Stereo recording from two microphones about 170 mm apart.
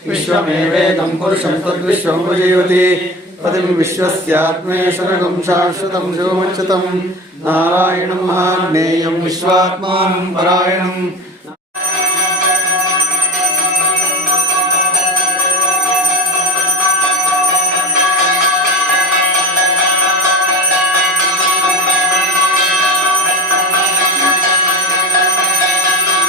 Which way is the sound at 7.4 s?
10° right (ahead or behind).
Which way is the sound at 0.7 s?
5° right (ahead or behind).